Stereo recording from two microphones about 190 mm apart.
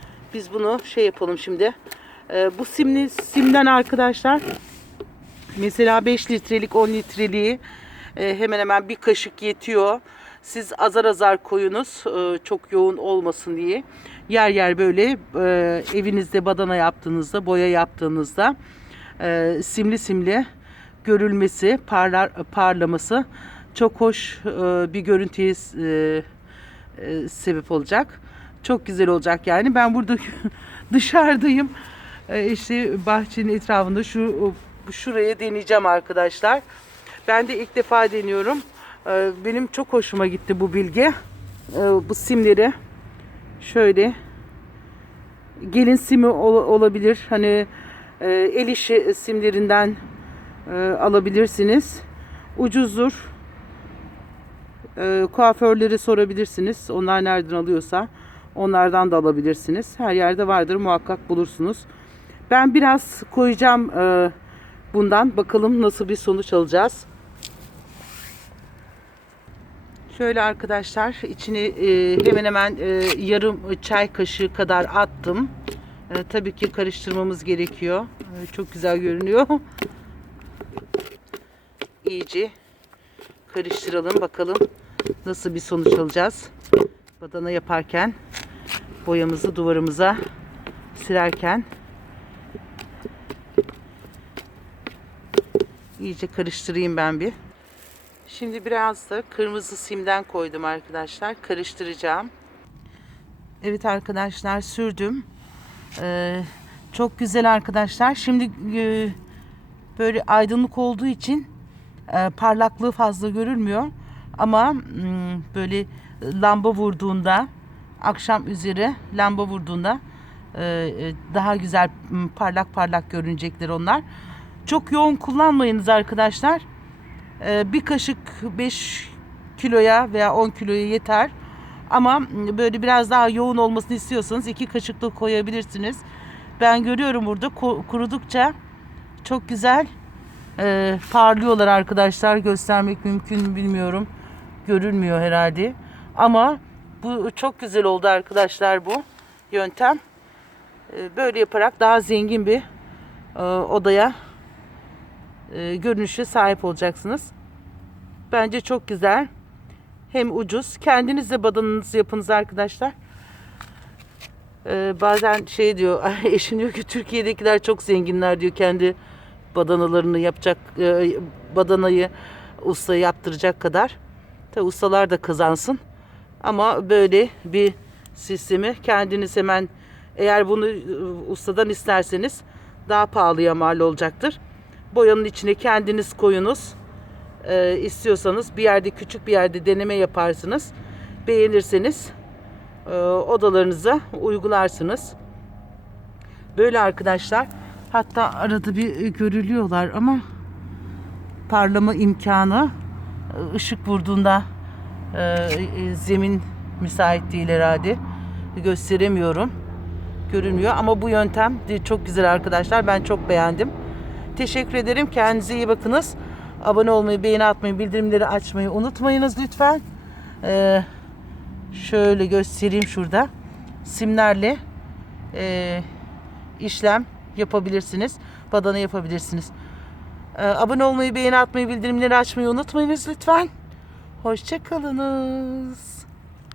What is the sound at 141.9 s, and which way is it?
A woman's voice, 10° right (ahead or behind).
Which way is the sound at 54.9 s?
10° left (ahead or behind).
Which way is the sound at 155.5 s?
Centre (ahead or behind).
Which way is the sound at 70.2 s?
Centre (ahead or behind).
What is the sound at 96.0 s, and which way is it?
Speech, centre (ahead or behind).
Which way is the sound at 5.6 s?
Centre (ahead or behind).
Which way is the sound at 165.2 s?
5° right (ahead or behind).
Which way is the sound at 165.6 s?
5° right (ahead or behind).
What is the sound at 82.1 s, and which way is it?
Speech, centre (ahead or behind).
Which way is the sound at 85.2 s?
Centre (ahead or behind).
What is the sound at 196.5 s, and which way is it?
Speech, centre (ahead or behind).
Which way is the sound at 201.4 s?
15° right (ahead or behind).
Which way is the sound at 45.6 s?
10° left (ahead or behind).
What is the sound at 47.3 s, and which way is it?
Speech, 10° left (ahead or behind).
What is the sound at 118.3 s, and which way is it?
Speech, centre (ahead or behind).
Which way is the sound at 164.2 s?
5° right (ahead or behind).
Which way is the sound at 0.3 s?
5° left (ahead or behind).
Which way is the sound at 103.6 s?
Centre (ahead or behind).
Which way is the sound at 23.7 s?
5° left (ahead or behind).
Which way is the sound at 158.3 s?
5° right (ahead or behind).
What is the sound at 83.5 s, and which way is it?
Speech, centre (ahead or behind).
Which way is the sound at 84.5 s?
20° right (ahead or behind).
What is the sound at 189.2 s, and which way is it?
Speech, centre (ahead or behind).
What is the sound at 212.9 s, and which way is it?
Speech, 5° right (ahead or behind).